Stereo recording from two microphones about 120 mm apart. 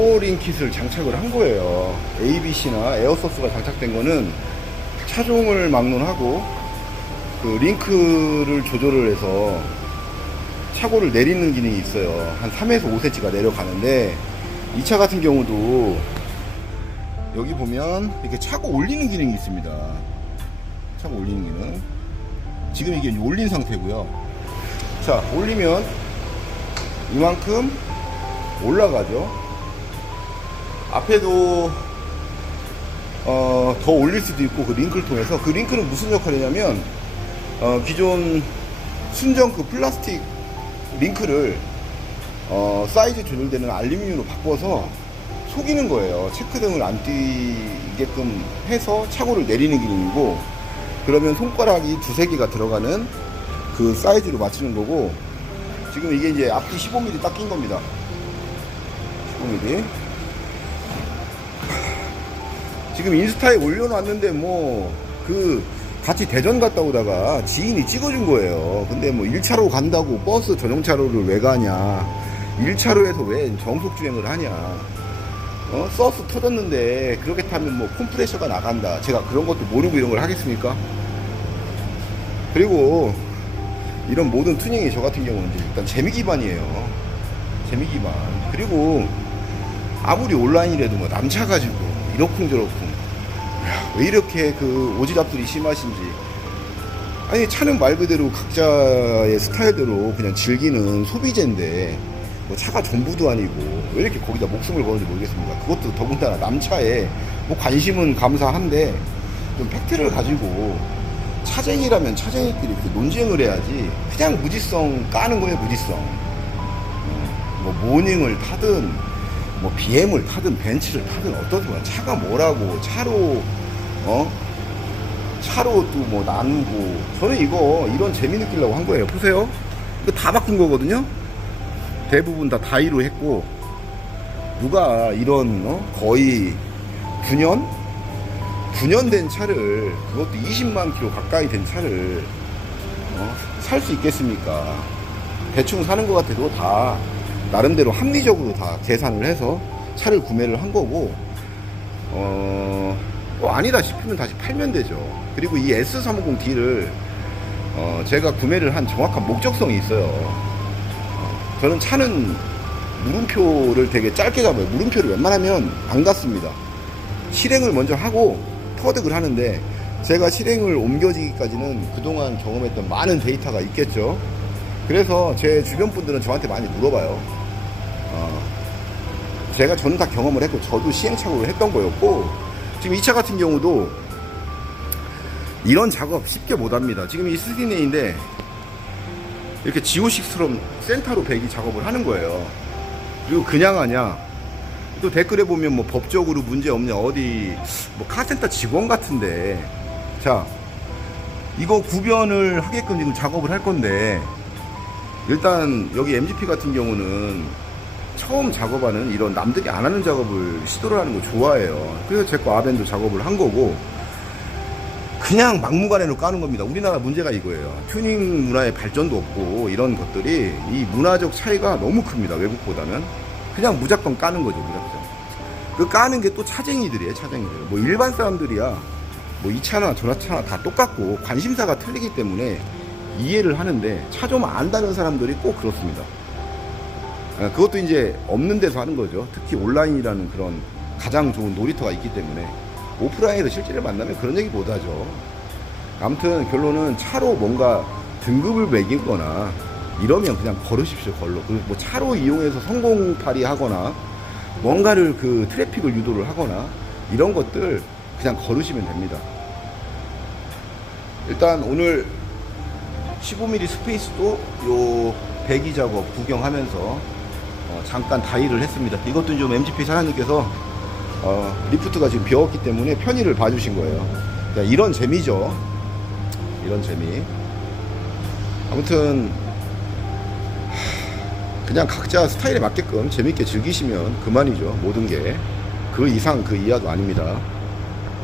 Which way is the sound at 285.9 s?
5° left (ahead or behind).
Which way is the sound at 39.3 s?
Centre (ahead or behind).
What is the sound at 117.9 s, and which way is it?
A man's voice, 5° left (ahead or behind).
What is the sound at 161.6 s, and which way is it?
Speech, 10° left (ahead or behind).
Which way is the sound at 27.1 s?
10° left (ahead or behind).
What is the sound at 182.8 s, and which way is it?
Speech, 5° left (ahead or behind).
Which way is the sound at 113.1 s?
5° left (ahead or behind).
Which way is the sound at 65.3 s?
15° left (ahead or behind).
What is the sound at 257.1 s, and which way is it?
Speech, 15° right (ahead or behind).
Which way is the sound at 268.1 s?
10° left (ahead or behind).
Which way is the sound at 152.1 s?
10° left (ahead or behind).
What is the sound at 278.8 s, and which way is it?
Speech, 5° left (ahead or behind).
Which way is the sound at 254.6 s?
15° right (ahead or behind).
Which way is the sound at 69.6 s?
35° left (ahead or behind).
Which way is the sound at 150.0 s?
35° left (ahead or behind).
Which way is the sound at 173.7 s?
15° left (ahead or behind).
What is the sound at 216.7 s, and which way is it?
Speech, 15° left (ahead or behind).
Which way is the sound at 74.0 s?
15° left (ahead or behind).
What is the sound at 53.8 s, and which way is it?
Speech, 25° left (ahead or behind).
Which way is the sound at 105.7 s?
10° left (ahead or behind).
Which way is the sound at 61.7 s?
20° left (ahead or behind).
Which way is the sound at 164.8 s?
30° left (ahead or behind).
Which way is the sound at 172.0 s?
40° left (ahead or behind).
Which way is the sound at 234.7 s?
30° right (ahead or behind).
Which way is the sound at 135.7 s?
25° left (ahead or behind).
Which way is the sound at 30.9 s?
Centre (ahead or behind).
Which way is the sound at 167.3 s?
20° left (ahead or behind).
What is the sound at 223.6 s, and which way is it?
Speech, 15° left (ahead or behind).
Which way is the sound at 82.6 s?
5° left (ahead or behind).